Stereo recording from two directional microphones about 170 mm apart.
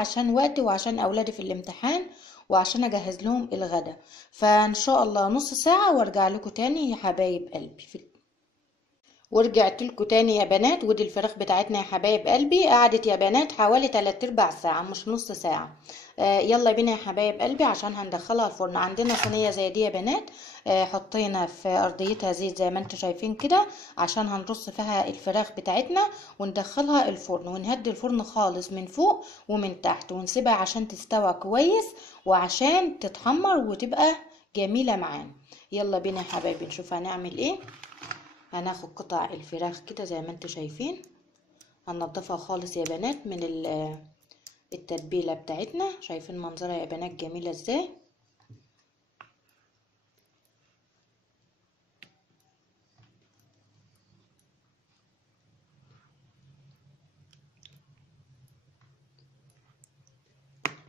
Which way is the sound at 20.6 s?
20° left (ahead or behind).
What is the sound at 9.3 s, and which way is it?
Speech, 20° left (ahead or behind).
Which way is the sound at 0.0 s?
25° left (ahead or behind).